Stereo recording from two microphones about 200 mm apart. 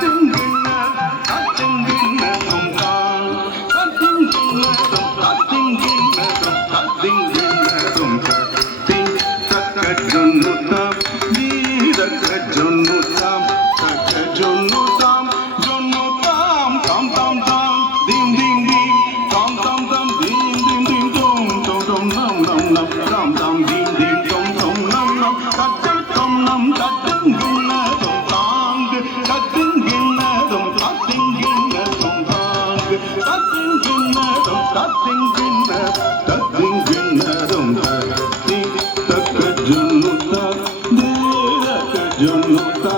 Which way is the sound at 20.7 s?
55° right (ahead or behind).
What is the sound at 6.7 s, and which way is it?
Music, 55° right (ahead or behind).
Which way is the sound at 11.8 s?
55° right (ahead or behind).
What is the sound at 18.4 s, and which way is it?
Music, 55° right (ahead or behind).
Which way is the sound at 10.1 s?
55° right (ahead or behind).